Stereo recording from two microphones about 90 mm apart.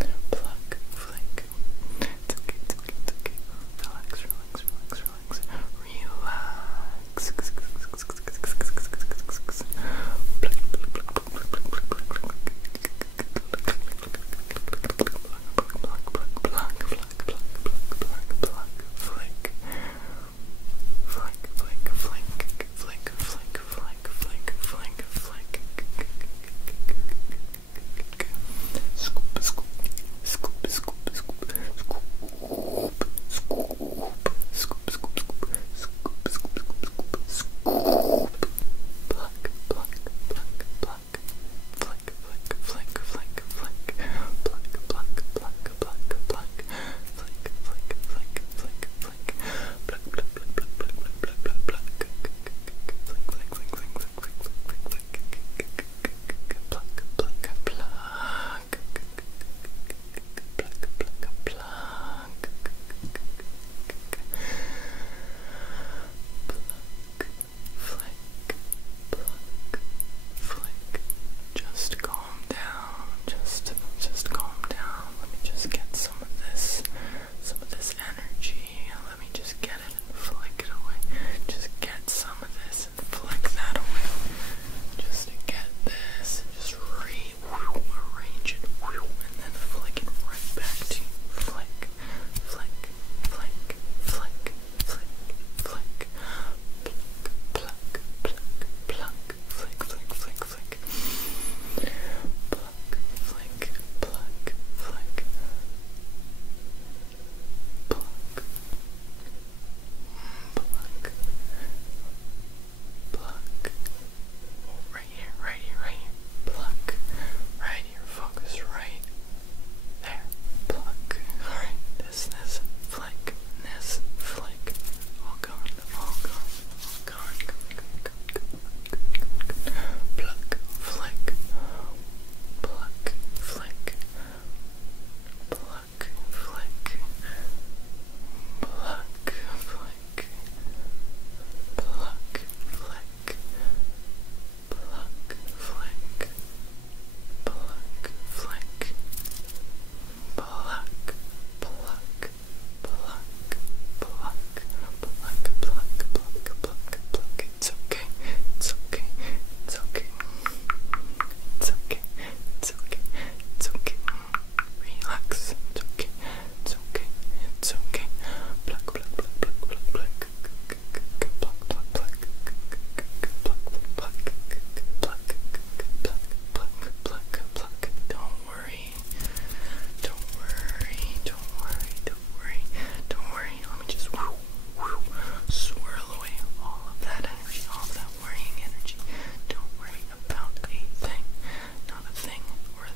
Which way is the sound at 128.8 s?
35° left (ahead or behind).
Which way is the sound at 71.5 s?
10° right (ahead or behind).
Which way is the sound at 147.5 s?
5° right (ahead or behind).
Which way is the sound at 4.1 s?
30° right (ahead or behind).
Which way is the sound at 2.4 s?
25° left (ahead or behind).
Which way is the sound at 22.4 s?
5° right (ahead or behind).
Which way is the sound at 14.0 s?
20° right (ahead or behind).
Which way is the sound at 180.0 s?
Centre (ahead or behind).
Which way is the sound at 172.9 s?
15° left (ahead or behind).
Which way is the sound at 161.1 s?
15° left (ahead or behind).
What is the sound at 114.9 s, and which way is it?
Whispering, 10° left (ahead or behind).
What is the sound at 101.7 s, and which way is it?
Whispering, 15° left (ahead or behind).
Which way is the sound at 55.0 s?
5° right (ahead or behind).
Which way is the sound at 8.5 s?
25° right (ahead or behind).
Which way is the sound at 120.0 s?
10° right (ahead or behind).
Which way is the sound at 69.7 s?
10° left (ahead or behind).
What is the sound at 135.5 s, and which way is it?
Whispering, centre (ahead or behind).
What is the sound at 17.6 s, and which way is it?
Whispering, 25° left (ahead or behind).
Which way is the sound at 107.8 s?
10° left (ahead or behind).